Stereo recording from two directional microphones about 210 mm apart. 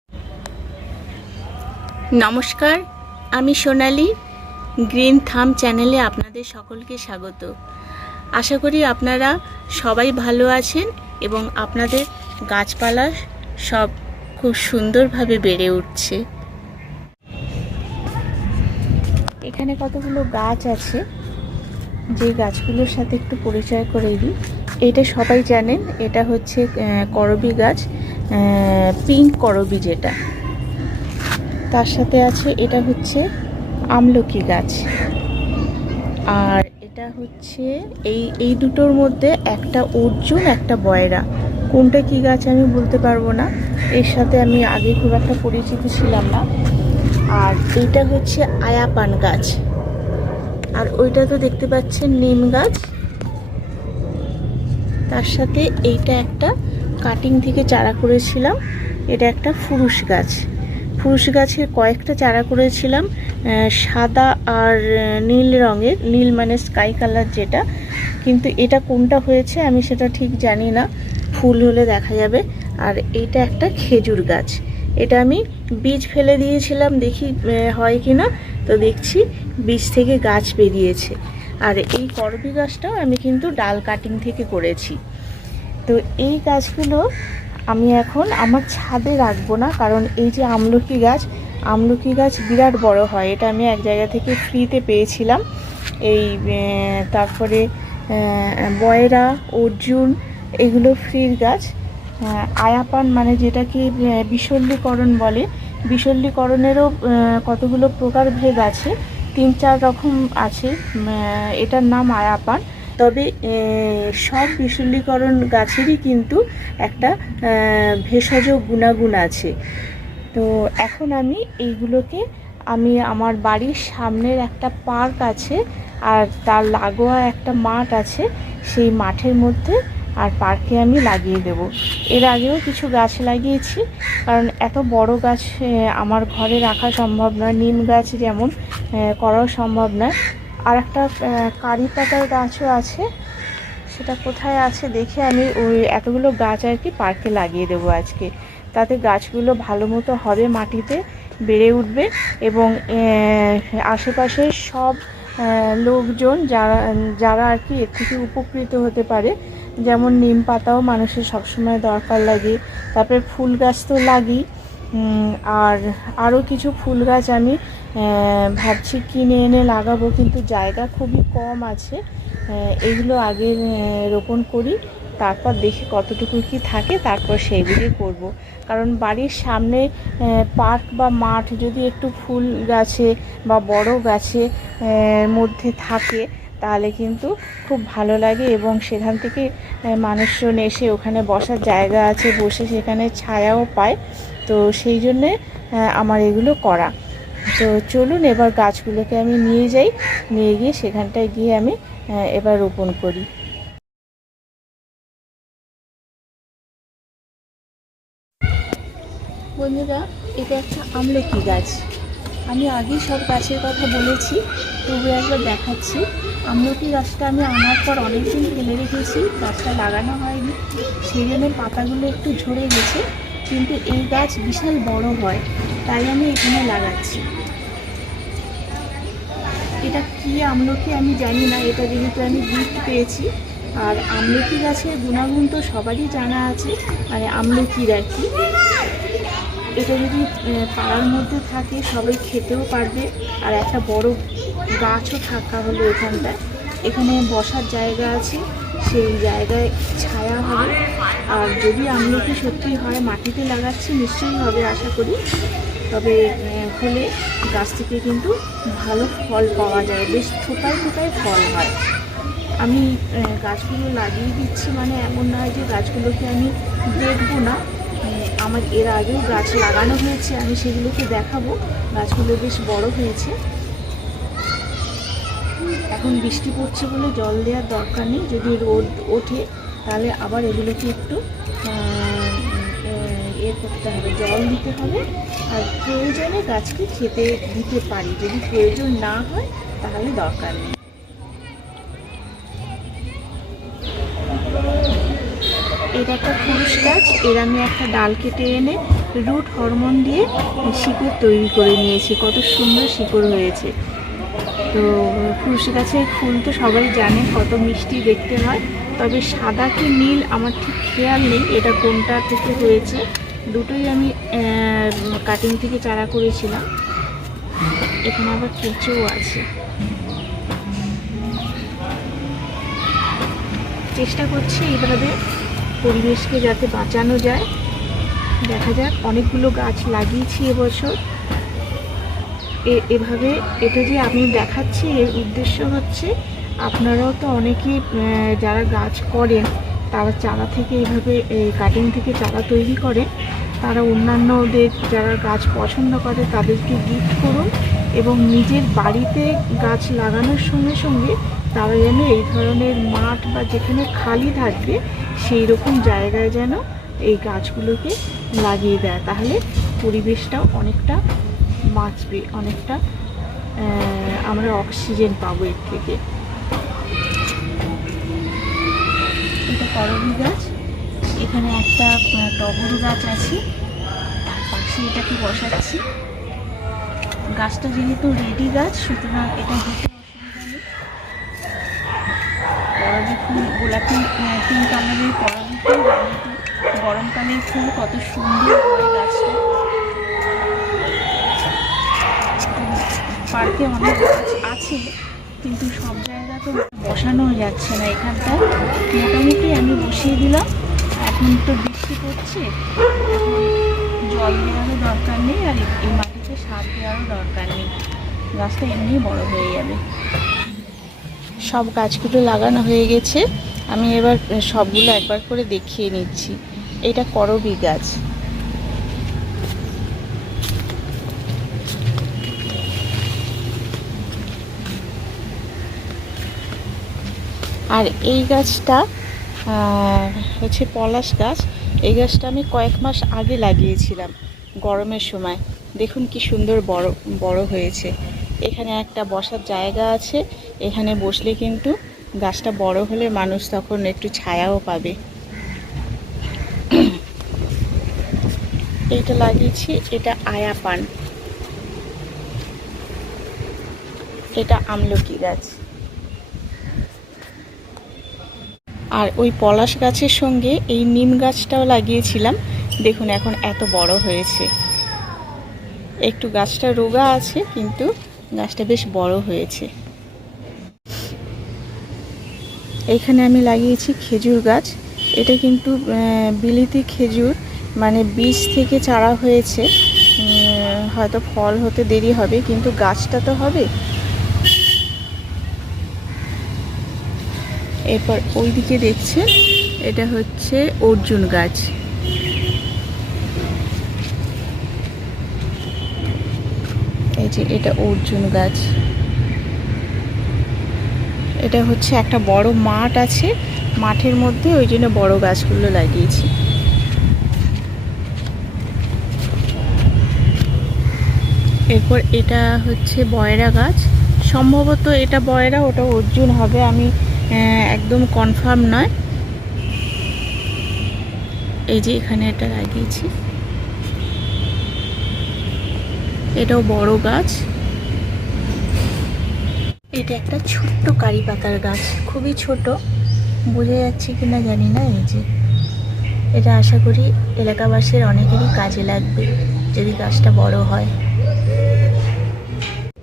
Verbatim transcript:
নমস্কার, আমি সোনালি। গ্রিন থাম চ্যানেলে আপনাদের সকলকে স্বাগত। আশা করি আপনারা সবাই ভালো আছেন এবং আপনাদের গাছপালা সব খুব সুন্দরভাবে বেড়ে উঠছে। এখানে কতগুলো গাছ আছে, যে গাছগুলোর সাথে একটু পরিচয় করে দিই। এটা সবাই জানেন, এটা হচ্ছে করবি গাছ, পিঙ্ক করবি যেটা। তার সাথে আছে এটা হচ্ছে আমলকি গাছ, আর এটা হচ্ছে এই এই দুটোর মধ্যে একটা অর্জুন একটা বয়রা। কোনটা কি গাছ আমি বলতে পারবো না, এর সাথে আমি আগে খুব একটা পরিচিত ছিলাম না। আর এইটা হচ্ছে আয়াপান গাছ, আর ওইটা তো দেখতে পাচ্ছেন নিম গাছ। তার সাথে এইটা একটা কাটিং থেকে চারা করেছিলাম, এটা একটা ফুরুষ গাছ। ফুরুষ গাছের কয়েকটা চারা করেছিলাম, সাদা আর নীল রঙের, নীল মানে স্কাই কালার যেটা। কিন্তু এটা কোনটা হয়েছে আমি সেটা ঠিক জানি না, ফুল হলে দেখা যাবে। আর এইটা একটা খেজুর গাছ, এটা আমি বীজ ফেলে দিয়েছিলাম, দেখি হয় কি না। তো দেখছি বীজ থেকে গাছ বেরিয়েছে। আর এই করবি গাছটাও আমি কিন্তু ডাল কাটিং থেকে করেছি। তো এই গাছগুলো আমি এখন আমার ছাদে রাখবো না, কারণ এই যে আমলকি গাছ, আমলকি গাছ বিরাট বড় হয়। এটা আমি এক জায়গা থেকে ফ্রিতে পেয়েছিলাম। এই তারপরে বয়রা, অর্জুন এগুলো ফ্রির গাছ। আয়াপান মানে যেটাকে বিশল্যীকরণ বলে, বিশল্যীকরণেরও কতগুলো প্রকারভেদ আছে, তিন চার রকম আছে। এটার নাম আয়াপান। তবে সব বিশল্যীকরণ গাছেরই কিন্তু একটা ভেষজ গুণাগুণ আছে। তো এখন আমি এইগুলোকে আমি আমার বাড়ির সামনের একটা পার্ক আছে, আর তার লাগোয়া একটা মাঠ আছে, সেই মাঠের মধ্যে আর পার্কে আমি লাগিয়ে দেব। এর আগেও কিছু গাছ লাগিয়েছি, কারণ এত বড় গাছ আমার ঘরে রাখা সম্ভব নয়। নিম গাছ যেমন করাও সম্ভব নয়। আর একটা কারি পাতার গাছও আছে, সেটা কোথায় আছে দেখে আমি ওই এতগুলো গাছ আর কি পার্কে লাগিয়ে দেবো আজকে। তাতে গাছগুলো ভালো মতো হবে, মাটিতে বেড়ে উঠবে এবং আশেপাশে সব লোকজন যারা যারা আর কি এর থেকে উপকৃত হতে পারে। যেমন নিম পাতাও মানুষের সবসময় দরকার লাগে, তারপরে ফুল গাছ তো লাগেই। আর আরও কিছু ফুল গাছ আমি ভাবছি কিনে এনে লাগাবো, কিন্তু জায়গা খুবই কম আছে। এগুলো আগে রোপণ করি, তারপর দেখি কতটুকু কি থাকে, তারপর সেইগুলি করব। কারণ বাড়ির সামনে পার্ক বা মাঠ যদি একটু ফুল গাছে বা বড় গাছে মধ্যে থাকে, তাহলে কিন্তু খুব ভালো লাগে এবং সেখান থেকে মানুষজন এসে, ওখানে বসার জায়গা আছে, বসে সেখানে ছায়াও পায়। তো সেই জন্যে আমার এগুলো করা। তো চলুন এবার গাছগুলোকে আমি নিয়ে যাই, নিয়ে গিয়ে সেখানটায় গিয়ে আমি এবার রোপণ করি। বন্ধুরা, এটা একটা আমলকি গাছ। আমি আগেই সব গাছের কথা বলেছি, তবু একবার দেখাচ্ছি। আমলকি গাছটা আমি আনার পর অনেকদিন ফেলে রেখেছি, গাছটা লাগানো হয়নি, সেই জন্য পাতাগুলো একটু ঝরে গেছে। কিন্তু এই গাছ বিশাল বড় হয়, তাই আমি এখানে লাগাচ্ছি। এটা কি আমলকি আমি জানি না, এটা যেহেতু আমি গিফট পেয়েছি। আর আমলকি গাছের গুণাগুণ তো সবারই জানা আছে, মানে আমলকির আর কি। এটা যদি পাড়ার মধ্যে থাকে সবাই খেতেও পারবে, আর একটা বড় গাছও থাকা হলো এখানটায়। এখানে বসার জায়গা আছে, সেই জায়গায় ছায়া হবে। আর যদি আমলকি সত্যি হয়, মাটিতে লাগাচ্ছি নিশ্চয়ই হবে আশা করি। তবে হলে গাছ থেকে কিন্তু ভালো ফল পাওয়া যায়, বেশ থোকায় থোকায় ফল হয়। আমি গাছগুলো লাগিয়ে দিচ্ছি মানে এমন নয় যে গাছগুলোকে আমি দেখবো না। আমার এর আগেও গাছ লাগানো হয়েছে, আমি সেগুলোকে দেখাবো। গাছগুলো বেশ বড় হয়েছে। এখন বৃষ্টি পড়ছে বলে জল দেওয়ার দরকার নেই, যদি রোদ ওঠে তাহলে আবার এগুলোকে একটু এ করতে হবে, জল দিতে হবে। আর প্রয়োজনে গাছকে খেতে দিতে পারি, যদি প্রয়োজন না হয় তাহলে দরকার নেই। এটা একটা ফুরুষ গাছ, এর আমি একটা ডাল কেটে এনে রুট হরমোন দিয়ে শিকড় তৈরি করে নিয়েছি। কত সুন্দর শিকড় হয়েছে। তো ফুরুষ গাছের ফুল তো সবাই জানে কত মিষ্টি দেখতে হয়, তবে সাদা কি নীল আমার ঠিক খেয়াল নেই এটা কোনটা থেকে হয়েছে। দুটোই আমি কাটিং থেকে চারা করেছিলাম। এখানে আবার কেঁচোও আছে। চেষ্টা করছি এইভাবে পরিবেশকে যাতে বাঁচানো যায়। দেখা যাক, অনেকগুলো গাছ লাগিয়েছি এবছর। এভাবে এটা যে আমি দেখাচ্ছি এর উদ্দেশ্য হচ্ছে আপনারাও তো অনেকে যারা গাছ করেন তারা চারা থেকে এইভাবে কাটিং থেকে চারা তৈরি করে, তারা অন্যান্যদের যারা গাছ পছন্দ করে তাদেরকে গিফট করুন এবং নিজের বাড়িতে গাছ লাগানোর সঙ্গে সঙ্গে তারা যেন এই ধরনের মাঠ বা যেখানে খালি থাকবে সেই রকম জায়গায় যেন এই গাছগুলোকে লাগিয়ে দেয়। তাহলে পরিবেশটাও অনেকটা বাঁচবে, অনেকটা আমরা অক্সিজেন পাবো এর থেকে। এটা করবী গাছ, এখানে একটা টগর গাছ আছে, তার পাশে এটাকে বসাচ্ছি। গাছটা যেহেতু রেডি গাছ সুতরাং এটা দিতে অসুবিধা নেই। করবী ফুল, গোলাপি পিঙ্ক কালারের করবী ফুল, গরমকালের ফুল কত সুন্দর হয় গাছটা। পার্কে অনেক গাছ আছে কিন্তু সব জায়গা তো বসানো যাচ্ছে না। এখানটায় মোটামুটি আমি বসিয়ে দিলাম। এখন তো বৃষ্টি পড়ছে, এখন জল দেওয়ারও দরকার নেই আর এই মাটিতে সার দেওয়ারও দরকার নেই, গাছটা এমনি বড় হয়ে যাবে। সব গাছগুলো লাগানো হয়ে গেছে, আমি এবার সবগুলো একবার করে দেখিয়ে নিচ্ছি। এটা করবী গাছ, আর এই গাছটা হচ্ছে পলাশ গাছ। এই গাছটা আমি কয়েক মাস আগে লাগিয়েছিলাম গরমের সময়। দেখুন কি সুন্দর বড় বড় হয়েছে। এখানে একটা বসার জায়গা আছে, এখানে বসলে কিন্তু গাছটা বড় হলে মানুষ তখন একটু ছায়াও পাবে। এইটা লাগিয়েছি, এটা আয়া পান, এটা আমলকি গাছ। আর ওই পলাশ গাছের সঙ্গে এই নিম গাছটাও লাগিয়েছিলাম। দেখুন এখন এত বড় হয়েছে। একটু গাছটা রোগা আছে কিন্তু গাছটা বেশ বড় হয়েছে। এখানে আমি লাগিয়েছি খেজুর গাছ। এটা কিন্তু বিলিতি খেজুর, মানে বীজ থেকে চারা হয়েছে। হয়তো ফল হতে দেরি হবে কিন্তু গাছটা তো হবে। এরপর ওই দিকে দেখছেন এটা হচ্ছে অর্জুন গাছ। এই যে এটা অর্জুন গাছ। এটা হচ্ছে একটা বড় মাঠ আছে, মাঠের মধ্যে ওই জন্য বড় গাছগুলো লাগিয়েছি। এরপর এটা হচ্ছে বয়রা গাছ, সম্ভবত এটা বয়রা ওটা অর্জুন হবে, আমি একদম কনফার্ম নয়। এই যে এখানে এটা লাগিয়েছি, এটাও বড় গাছ। এটা একটা ছোট্ট কারি পাতার গাছ, খুবই ছোট, বোঝা যাচ্ছে কিনা জানি না। এই যে এটা আশা করি এলাকাবাসীর অনেকেরই কাজে লাগবে যদি গাছটা বড় হয়।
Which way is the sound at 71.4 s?
20° left (ahead or behind).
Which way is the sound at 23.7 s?
10° left (ahead or behind).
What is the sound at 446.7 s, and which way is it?
Throat clearing, centre (ahead or behind).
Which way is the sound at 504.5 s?
5° left (ahead or behind).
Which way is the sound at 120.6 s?
10° left (ahead or behind).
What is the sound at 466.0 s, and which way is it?
Speech, 5° left (ahead or behind).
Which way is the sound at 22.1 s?
15° left (ahead or behind).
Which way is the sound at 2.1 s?
Centre (ahead or behind).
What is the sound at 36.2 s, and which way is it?
A woman's voice, 20° left (ahead or behind).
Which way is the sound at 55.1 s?
20° left (ahead or behind).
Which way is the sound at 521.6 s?
Centre (ahead or behind).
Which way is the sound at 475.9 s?
Centre (ahead or behind).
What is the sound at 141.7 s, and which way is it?
A woman's voice, 15° left (ahead or behind).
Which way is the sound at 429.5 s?
Centre (ahead or behind).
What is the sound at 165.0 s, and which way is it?
A woman's voice, 15° left (ahead or behind).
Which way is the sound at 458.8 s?
Centre (ahead or behind).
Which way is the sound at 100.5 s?
15° left (ahead or behind).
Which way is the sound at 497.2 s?
Centre (ahead or behind).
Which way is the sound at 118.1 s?
15° left (ahead or behind).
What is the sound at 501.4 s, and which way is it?
Speech, centre (ahead or behind).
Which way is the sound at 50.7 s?
15° left (ahead or behind).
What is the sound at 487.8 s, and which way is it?
Speech, 5° left (ahead or behind).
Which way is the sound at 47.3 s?
15° left (ahead or behind).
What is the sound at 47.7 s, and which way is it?
A woman's voice, 20° left (ahead or behind).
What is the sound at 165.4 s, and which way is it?
A woman's voice, 10° left (ahead or behind).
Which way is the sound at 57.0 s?
25° left (ahead or behind).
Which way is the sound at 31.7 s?
25° left (ahead or behind).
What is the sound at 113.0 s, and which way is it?
Speech, 15° left (ahead or behind).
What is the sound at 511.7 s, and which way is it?
Speech, 5° left (ahead or behind).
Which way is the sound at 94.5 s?
5° left (ahead or behind).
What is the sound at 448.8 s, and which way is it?
Speech, centre (ahead or behind).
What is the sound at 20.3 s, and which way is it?
Speech, 15° left (ahead or behind).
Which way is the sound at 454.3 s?
Centre (ahead or behind).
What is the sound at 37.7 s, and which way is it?
A woman's voice, 20° left (ahead or behind).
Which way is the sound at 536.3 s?
10° left (ahead or behind).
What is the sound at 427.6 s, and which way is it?
Speech, 5° left (ahead or behind).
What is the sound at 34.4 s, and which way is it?
A woman's voice, 15° left (ahead or behind).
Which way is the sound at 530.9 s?
15° left (ahead or behind).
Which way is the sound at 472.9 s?
Centre (ahead or behind).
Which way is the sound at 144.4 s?
Centre (ahead or behind).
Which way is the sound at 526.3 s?
Centre (ahead or behind).